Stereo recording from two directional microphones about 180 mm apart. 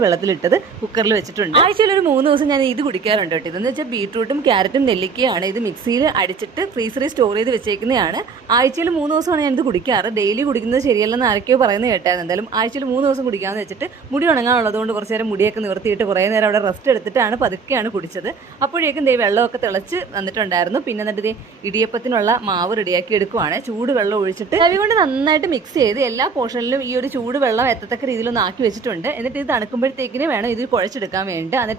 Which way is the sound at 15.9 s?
15° right (ahead or behind).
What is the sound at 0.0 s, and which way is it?
Speech, 20° right (ahead or behind).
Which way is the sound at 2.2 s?
30° right (ahead or behind).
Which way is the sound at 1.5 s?
30° right (ahead or behind).